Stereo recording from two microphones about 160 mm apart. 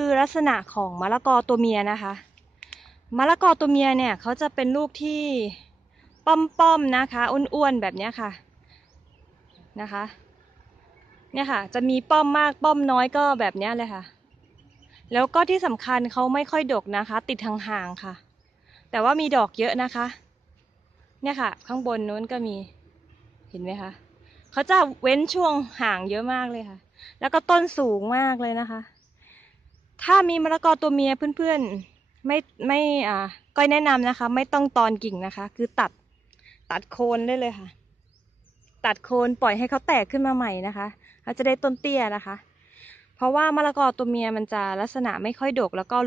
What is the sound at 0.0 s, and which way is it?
Speech, centre (ahead or behind).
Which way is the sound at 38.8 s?
10° left (ahead or behind).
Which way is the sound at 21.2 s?
Centre (ahead or behind).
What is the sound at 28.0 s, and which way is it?
A woman's voice, 20° left (ahead or behind).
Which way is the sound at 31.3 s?
10° right (ahead or behind).